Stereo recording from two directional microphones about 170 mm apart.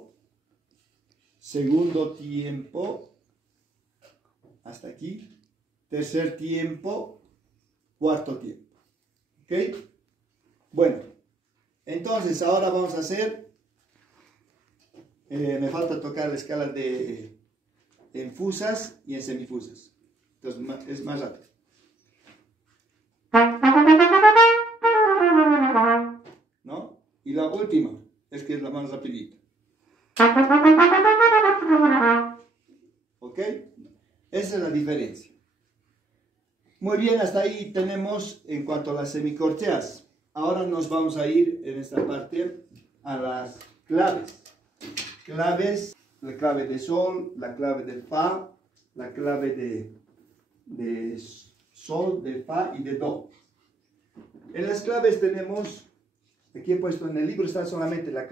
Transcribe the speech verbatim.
segundo tiempo, hasta aquí, tercer tiempo, cuarto tiempo. ¿Ok? Bueno, entonces ahora vamos a hacer, eh, me falta tocar la escala de en fusas y en semifusas. Entonces es más rápido. ¿No? Y la última, es que es la más rapidita. ¿Ok? Esa es la diferencia. Muy bien, hasta ahí tenemos en cuanto a las semicorcheas. Ahora nos vamos a ir en esta parte a las claves. Claves, la clave de sol, la clave de fa, la clave de, de sol, de fa y de do. En las claves tenemos, aquí he puesto en el libro está solamente la clave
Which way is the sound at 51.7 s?
5° right (ahead or behind).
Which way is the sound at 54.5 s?
5° left (ahead or behind).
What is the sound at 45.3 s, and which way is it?
A man's voice, centre (ahead or behind).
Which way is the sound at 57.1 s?
5° left (ahead or behind).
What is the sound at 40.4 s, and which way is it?
A man's voice, centre (ahead or behind).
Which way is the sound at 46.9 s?
15° left (ahead or behind).